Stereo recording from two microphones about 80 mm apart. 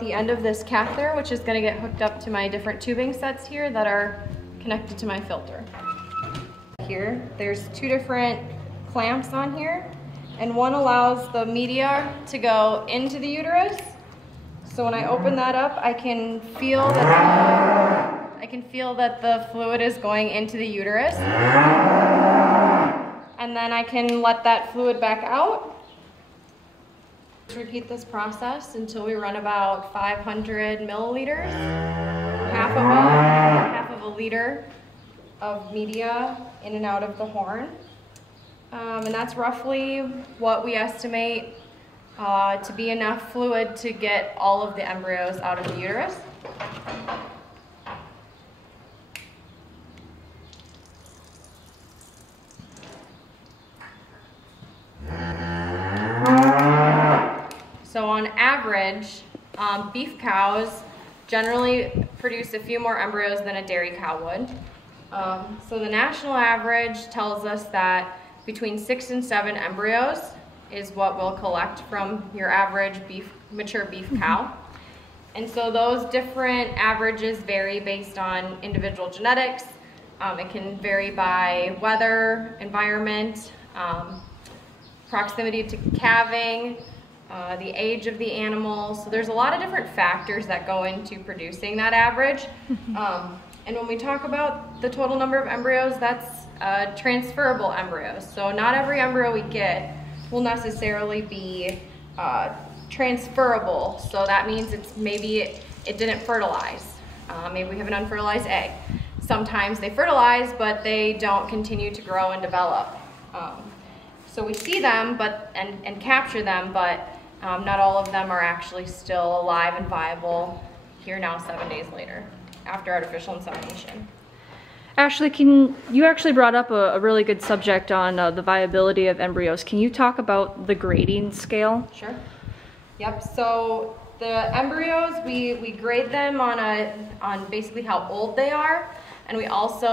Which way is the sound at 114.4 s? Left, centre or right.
Centre.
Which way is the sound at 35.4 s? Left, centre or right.
Centre.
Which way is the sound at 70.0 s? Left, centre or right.
Centre.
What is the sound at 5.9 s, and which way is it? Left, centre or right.
Music, centre.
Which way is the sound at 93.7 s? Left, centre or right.
Centre.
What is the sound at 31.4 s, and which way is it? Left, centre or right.
Moo, right.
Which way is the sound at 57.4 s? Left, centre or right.
Centre.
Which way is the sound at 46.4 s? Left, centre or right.
Centre.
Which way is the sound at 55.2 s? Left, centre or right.
Right.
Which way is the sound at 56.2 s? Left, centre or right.
Centre.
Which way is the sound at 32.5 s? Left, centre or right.
Centre.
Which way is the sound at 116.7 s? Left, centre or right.
Centre.